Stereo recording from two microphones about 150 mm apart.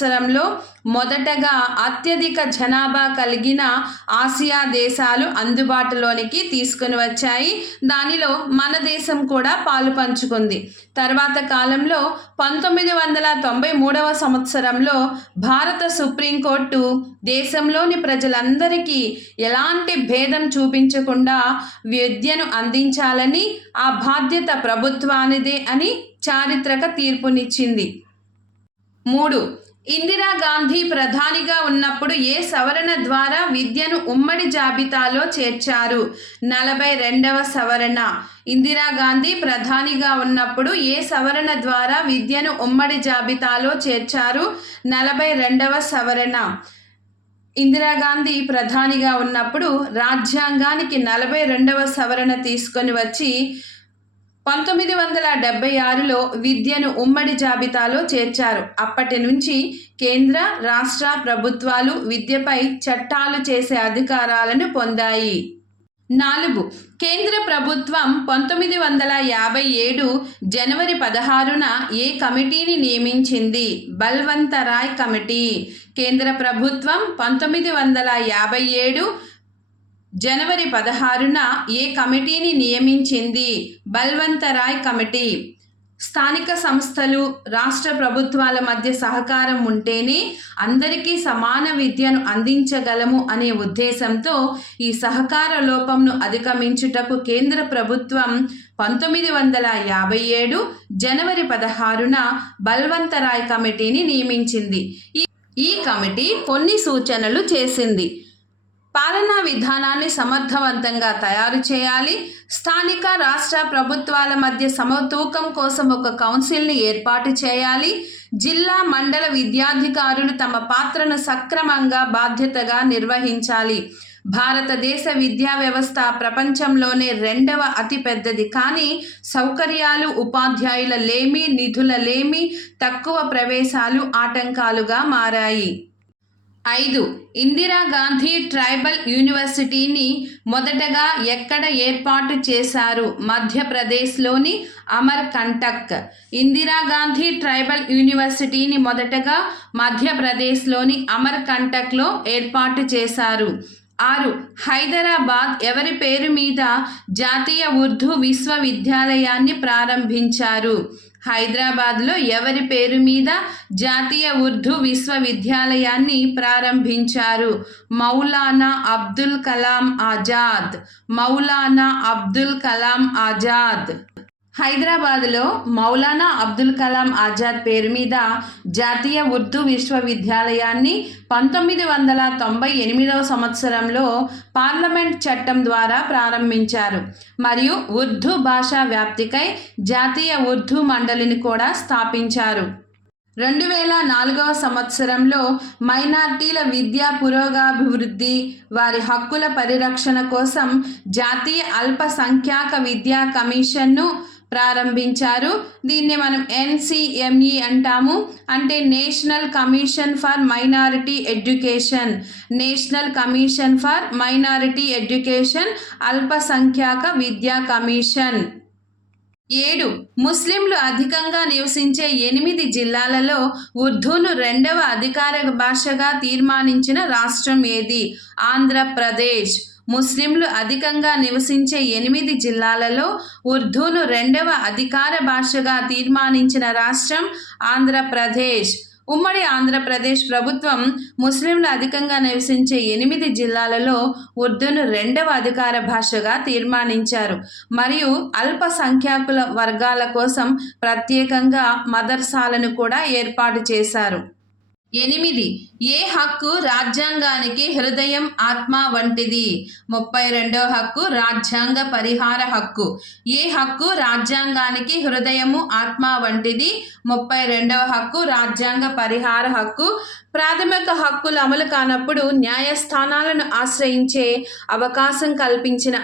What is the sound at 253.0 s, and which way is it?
A woman's voice, 15° left (ahead or behind).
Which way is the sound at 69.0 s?
20° left (ahead or behind).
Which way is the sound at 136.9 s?
20° left (ahead or behind).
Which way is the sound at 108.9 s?
20° left (ahead or behind).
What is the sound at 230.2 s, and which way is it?
A woman's voice, 15° left (ahead or behind).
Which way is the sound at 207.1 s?
20° left (ahead or behind).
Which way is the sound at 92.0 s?
20° left (ahead or behind).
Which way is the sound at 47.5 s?
20° left (ahead or behind).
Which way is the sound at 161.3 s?
15° left (ahead or behind).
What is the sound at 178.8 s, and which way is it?
Speech, 20° left (ahead or behind).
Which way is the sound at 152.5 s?
15° left (ahead or behind).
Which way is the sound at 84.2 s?
20° left (ahead or behind).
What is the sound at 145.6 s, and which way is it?
A woman's voice, 15° left (ahead or behind).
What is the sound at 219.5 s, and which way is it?
A woman's voice, 20° left (ahead or behind).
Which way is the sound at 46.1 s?
20° left (ahead or behind).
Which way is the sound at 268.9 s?
20° left (ahead or behind).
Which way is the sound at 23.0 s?
20° left (ahead or behind).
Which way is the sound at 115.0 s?
20° left (ahead or behind).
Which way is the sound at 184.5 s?
20° left (ahead or behind).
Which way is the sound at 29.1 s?
20° left (ahead or behind).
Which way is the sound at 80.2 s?
20° left (ahead or behind).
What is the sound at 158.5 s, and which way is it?
A woman's voice, 15° left (ahead or behind).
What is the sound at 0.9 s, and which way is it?
A woman's voice, 20° left (ahead or behind).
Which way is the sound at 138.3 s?
20° left (ahead or behind).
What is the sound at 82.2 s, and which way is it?
A woman's voice, 20° left (ahead or behind).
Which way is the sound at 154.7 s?
15° left (ahead or behind).